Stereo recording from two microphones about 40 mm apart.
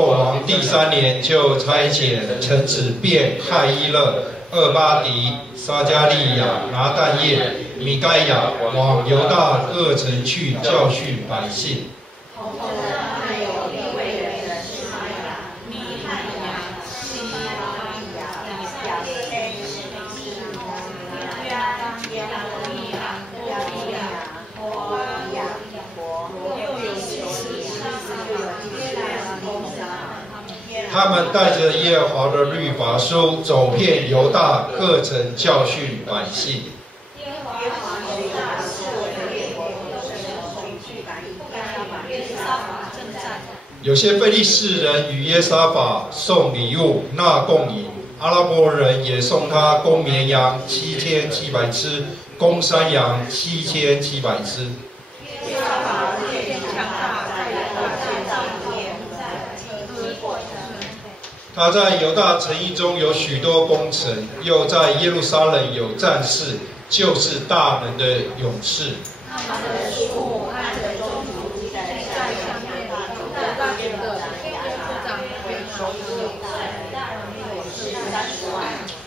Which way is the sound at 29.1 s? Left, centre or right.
Right.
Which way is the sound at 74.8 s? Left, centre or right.
Centre.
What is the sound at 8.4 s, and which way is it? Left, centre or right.
A man's voice, centre.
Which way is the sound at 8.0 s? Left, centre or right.
Centre.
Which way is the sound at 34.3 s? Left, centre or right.
Right.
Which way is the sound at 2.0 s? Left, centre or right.
Centre.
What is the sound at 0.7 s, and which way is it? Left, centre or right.
A man's voice, centre.